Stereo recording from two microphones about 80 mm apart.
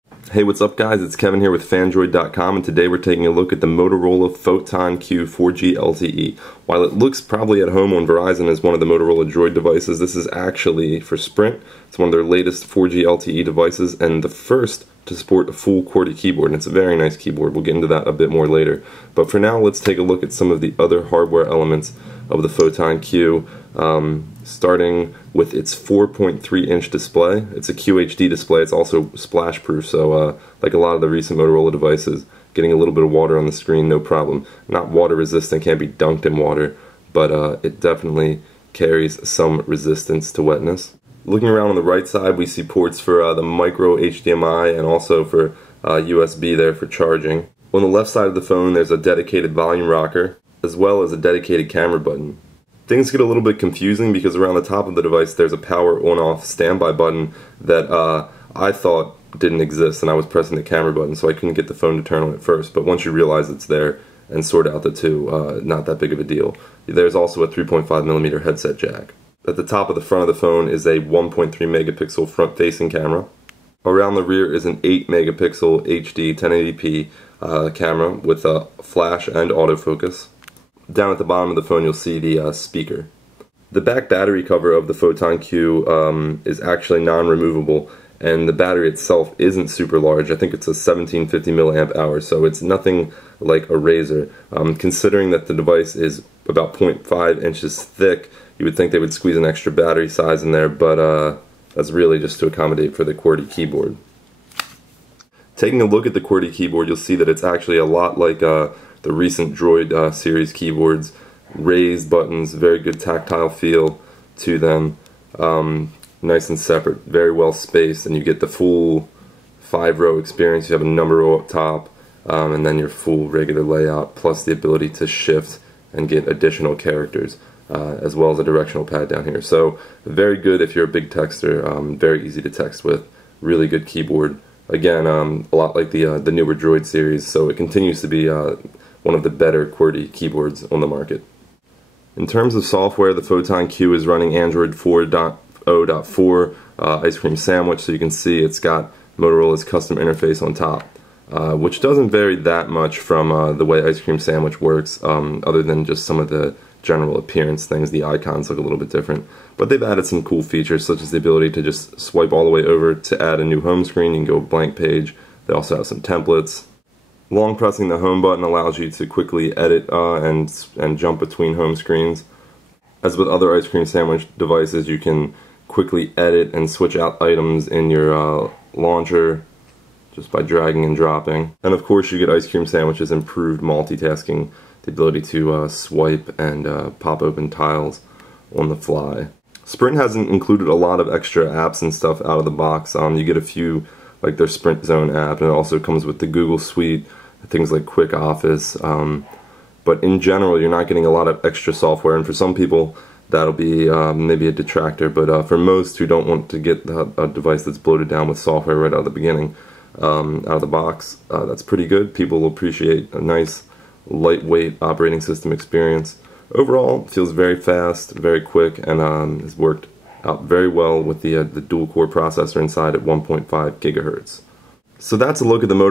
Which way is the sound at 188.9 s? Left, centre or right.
Left.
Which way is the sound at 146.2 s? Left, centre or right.
Left.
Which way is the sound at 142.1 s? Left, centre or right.
Left.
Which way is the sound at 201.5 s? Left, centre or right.
Centre.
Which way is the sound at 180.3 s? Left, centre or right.
Left.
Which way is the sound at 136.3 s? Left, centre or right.
Left.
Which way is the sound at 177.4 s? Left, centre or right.
Left.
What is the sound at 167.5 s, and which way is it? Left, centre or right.
Speech, left.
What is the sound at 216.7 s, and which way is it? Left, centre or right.
Speech, centre.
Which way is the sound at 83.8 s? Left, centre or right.
Centre.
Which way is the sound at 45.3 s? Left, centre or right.
Centre.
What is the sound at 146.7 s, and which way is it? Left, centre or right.
Speech, left.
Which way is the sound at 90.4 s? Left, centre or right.
Centre.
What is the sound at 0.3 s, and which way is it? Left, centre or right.
Speech, centre.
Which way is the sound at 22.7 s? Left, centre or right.
Centre.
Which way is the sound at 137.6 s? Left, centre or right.
Centre.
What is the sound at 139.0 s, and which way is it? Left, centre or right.
Speech, left.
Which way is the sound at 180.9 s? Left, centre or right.
Left.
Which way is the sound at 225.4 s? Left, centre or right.
Left.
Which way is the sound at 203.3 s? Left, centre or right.
Left.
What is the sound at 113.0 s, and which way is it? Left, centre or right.
Speech, centre.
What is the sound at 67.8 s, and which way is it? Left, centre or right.
Speech, centre.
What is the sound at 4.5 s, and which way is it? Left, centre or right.
Speech, centre.